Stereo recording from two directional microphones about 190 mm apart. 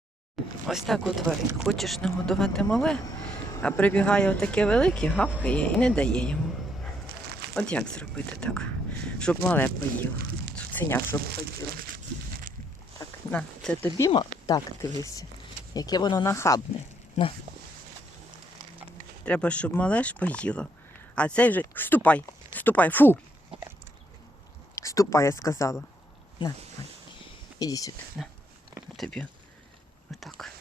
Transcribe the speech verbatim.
Ось так у тварин. Хочеш нагодувати мале, а прибігає отаке велике, гавкає і не дає йому. От як зробити так, щоб мале поїло, цуценяцо поїло. Так, на, це тобі, так, дивися, яке воно нахабне. На. Треба, щоб мале ж поїло. А цей вже, ступай, ступай, фу. Ступай, я сказала. На, іди сюди, на, тобі. Отак.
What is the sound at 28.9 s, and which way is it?
Speech, centre (ahead or behind).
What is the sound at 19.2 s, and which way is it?
Speech, 5° left (ahead or behind).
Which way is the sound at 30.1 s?
Centre (ahead or behind).